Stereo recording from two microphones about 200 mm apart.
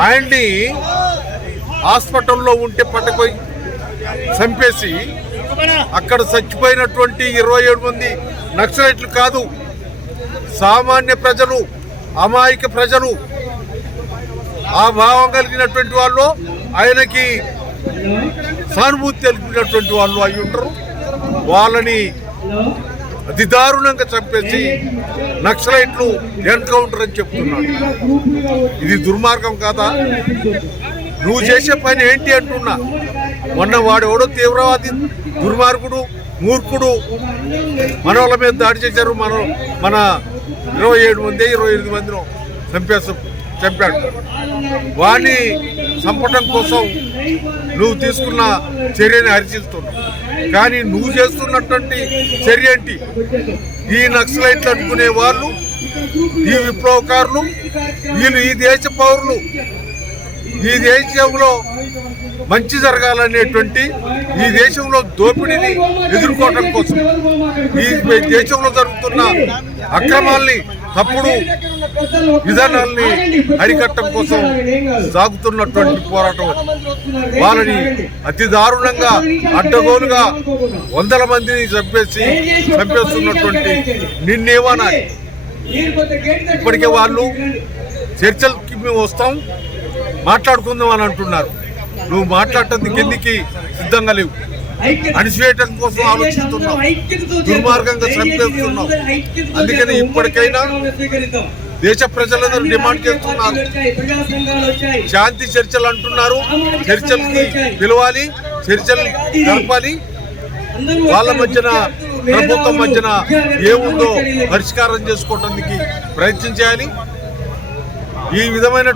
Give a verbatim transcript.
ఆయన్ని హాస్పిటల్లో ఉంటే పట్టుకొని చంపేసి అక్కడ చచ్చిపోయినటువంటి ఇరవై ఏడు మంది నక్సలైట్లు కాదు, సామాన్య ప్రజలు, అమాయక ప్రజలు, ఆ భావం కలిగినటువంటి వాళ్ళు, ఆయనకి సానుభూతి తెలిపినటువంటి వాళ్ళు అయి ఉంటారు. వాళ్ళని అతి దారుణంగా చంపేసి నక్సలైట్లు ఎన్కౌంటర్ అని చెప్తున్నాడు. ఇది దుర్మార్గం కాదా? నువ్వు చేసే పని ఏంటి అంటున్నా. మొన్న వాడెవడో తీవ్రవాది, దుర్మార్గుడు, మూర్ఖుడు మన వాళ్ళ మీద దాడి చేశారు. మన మన ఇరవై ఏడు మంది ఇరవై ఎనిమిది మందిలో చంపేస్తా చంపాడు. వాడిని చంపడం కోసం నువ్వు తీసుకున్న చర్యని హర్షిస్తున్నావు. కానీ నువ్వు చేస్తున్నటువంటి చర్య ఏంటి? ఈ నక్సలైట్లు అనుకునే వాళ్ళు, ఈ విప్లవకారులు, వీళ్ళు ఈ దేశ పౌరులు, ఈ దేశంలో మంచి జరగాలనేటువంటి, ఈ దేశంలో దోపిడీని ఎదుర్కోవడం కోసం, ఈ దేశంలో జరుగుతున్న అక్రమాల్ని, తప్పుడు విధానాల్ని అరికట్టడం కోసం సాగుతున్నటువంటి పోరాటం. వాళ్ళని అతి దారుణంగా అడ్డగోలుగా వందల మందిని చంపేసి చంపేస్తున్నటువంటి నిన్నేమనాలి? ఇప్పటికే వాళ్ళు చర్చలకి మేము వస్తాం, మాట్లాడుకుందాం అని అంటున్నారు. నువ్వు మాట్లాడటం కిందికి సిద్ధంగా లేవు. అణిచివేయటం కోసం ఆలోచిస్తున్నావు, దుర్మార్గంగా చంపేస్తున్నావు. అందుకని ఇప్పటికైనా దేశ ప్రజలందరూ డిమాండ్ చేస్తున్నారు. శాంతి చర్చలు అంటున్నారు, చర్చల్ని పిలవాలి, చర్చలు జరపాలి. వాళ్ళ మధ్యన, ప్రభుత్వం మధ్యన ఏముందో పరిష్కారం చేసుకోవటానికి ప్రయత్నం చేయాలి. ఈ విధమైన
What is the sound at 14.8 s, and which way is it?
Speech, 5° right (ahead or behind).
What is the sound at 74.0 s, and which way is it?
A man's voice, 25° right (ahead or behind).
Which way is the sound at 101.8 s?
5° right (ahead or behind).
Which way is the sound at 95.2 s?
5° right (ahead or behind).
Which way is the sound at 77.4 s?
Centre (ahead or behind).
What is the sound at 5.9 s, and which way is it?
Speech, 5° right (ahead or behind).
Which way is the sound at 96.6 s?
40° right (ahead or behind).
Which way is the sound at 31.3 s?
5° right (ahead or behind).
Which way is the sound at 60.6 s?
Centre (ahead or behind).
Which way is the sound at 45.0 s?
5° right (ahead or behind).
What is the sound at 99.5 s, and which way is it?
Speech, 5° right (ahead or behind).